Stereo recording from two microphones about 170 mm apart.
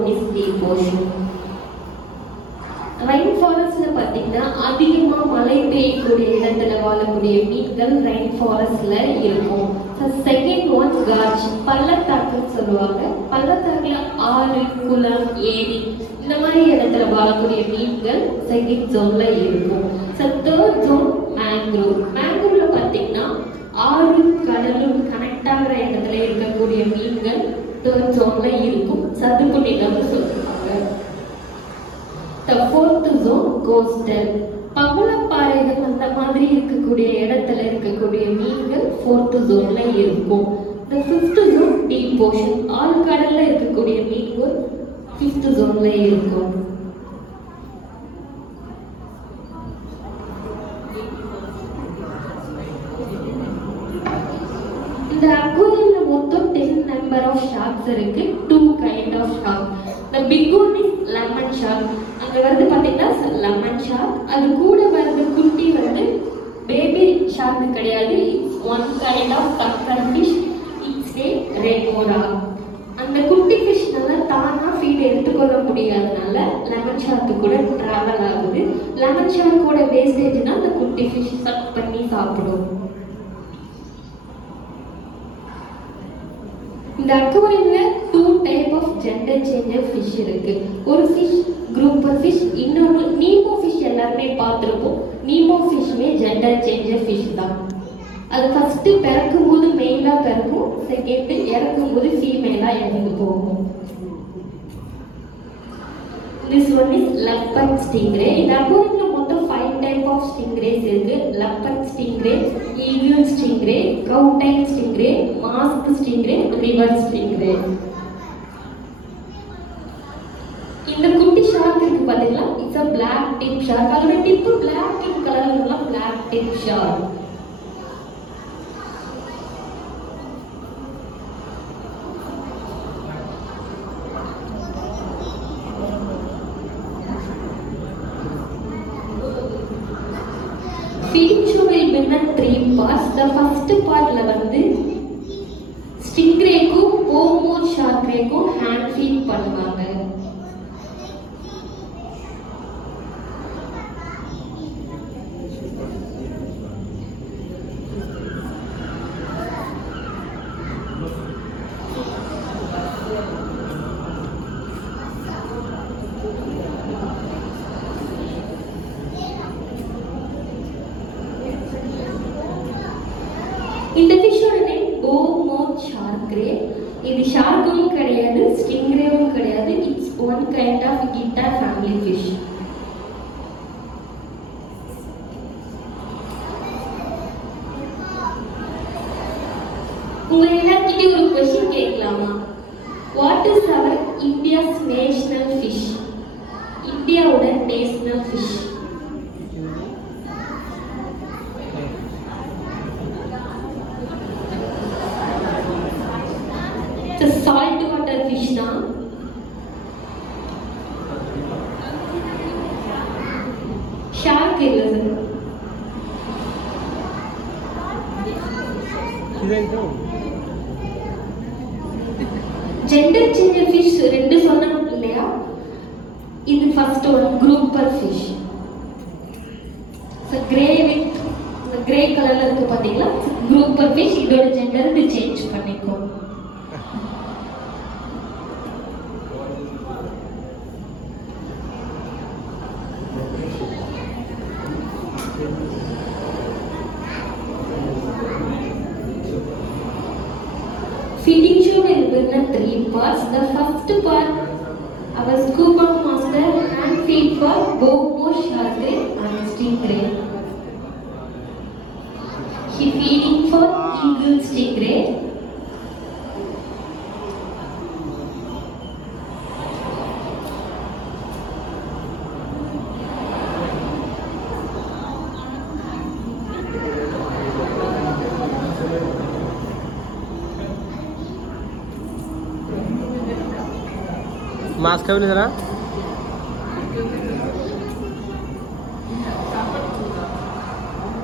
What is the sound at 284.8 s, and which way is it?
Speech, 25° right (ahead or behind).